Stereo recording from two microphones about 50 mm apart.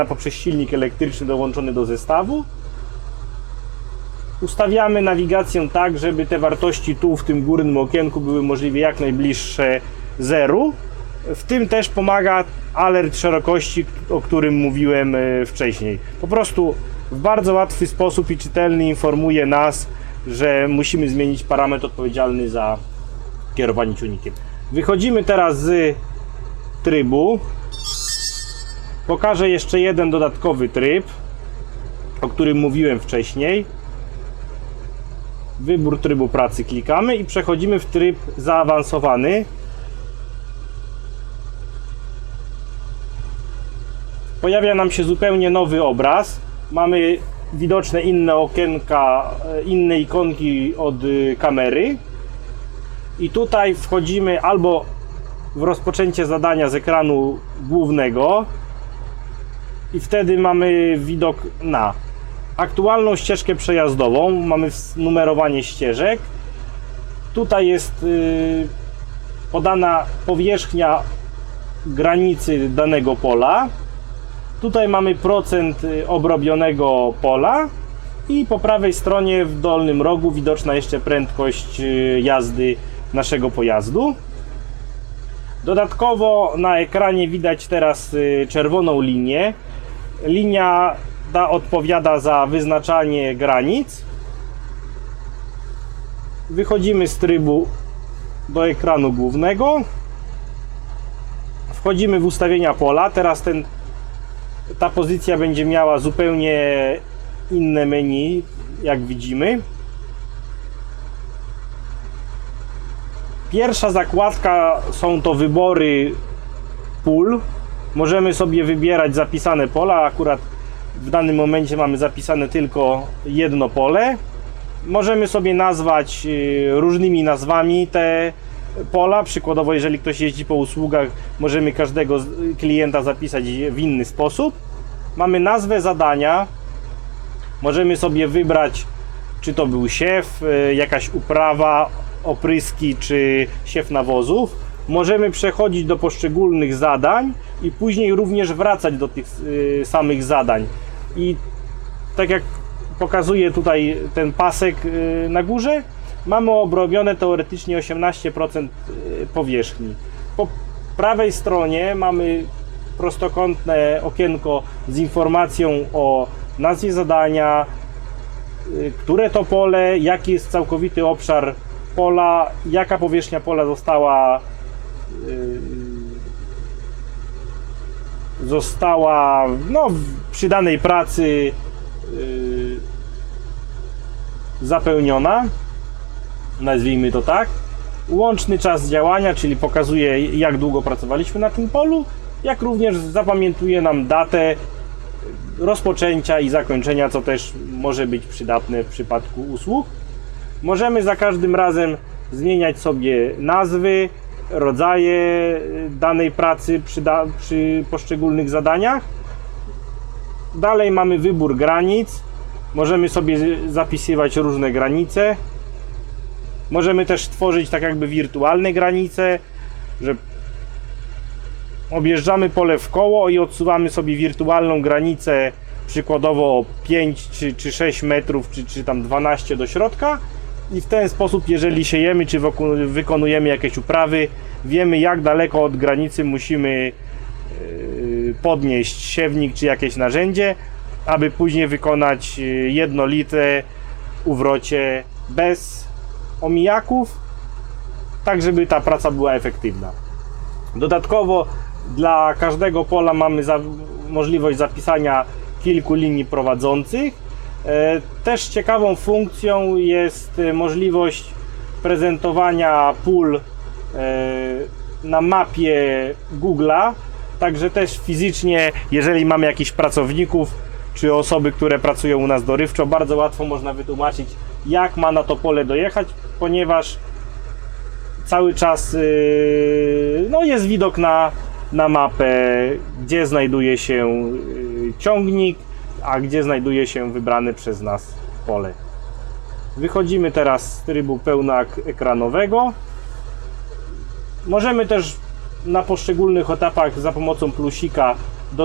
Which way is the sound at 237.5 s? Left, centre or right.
Right.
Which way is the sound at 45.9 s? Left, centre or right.
Right.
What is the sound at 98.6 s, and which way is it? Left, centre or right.
Speech, right.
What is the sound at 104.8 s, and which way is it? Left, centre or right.
Speech, right.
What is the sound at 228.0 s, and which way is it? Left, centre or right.
A man's voice, right.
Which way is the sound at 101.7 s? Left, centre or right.
Right.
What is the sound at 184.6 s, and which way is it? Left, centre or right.
Speech, right.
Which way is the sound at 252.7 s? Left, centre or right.
Right.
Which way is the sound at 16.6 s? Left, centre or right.
Right.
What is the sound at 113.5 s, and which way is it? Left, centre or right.
Speech, right.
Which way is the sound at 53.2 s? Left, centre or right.
Right.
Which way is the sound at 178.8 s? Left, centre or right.
Right.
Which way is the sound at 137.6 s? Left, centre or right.
Right.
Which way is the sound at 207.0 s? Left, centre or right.
Right.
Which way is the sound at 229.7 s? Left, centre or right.
Right.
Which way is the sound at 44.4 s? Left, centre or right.
Right.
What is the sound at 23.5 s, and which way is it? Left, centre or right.
Speech, right.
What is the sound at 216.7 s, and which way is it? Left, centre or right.
A man's voice, right.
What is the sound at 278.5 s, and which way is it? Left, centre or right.
Speech, centre.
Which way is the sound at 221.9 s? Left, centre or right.
Right.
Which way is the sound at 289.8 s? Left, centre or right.
Right.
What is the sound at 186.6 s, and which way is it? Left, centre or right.
Speech, right.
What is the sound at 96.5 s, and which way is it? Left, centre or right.
Speech, right.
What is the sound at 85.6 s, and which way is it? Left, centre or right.
Speech, right.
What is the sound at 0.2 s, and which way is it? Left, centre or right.
Speech, centre.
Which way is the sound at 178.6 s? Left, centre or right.
Centre.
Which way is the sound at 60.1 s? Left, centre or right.
Right.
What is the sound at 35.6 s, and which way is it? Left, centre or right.
Speech, right.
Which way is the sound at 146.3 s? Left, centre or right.
Right.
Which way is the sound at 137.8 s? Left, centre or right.
Right.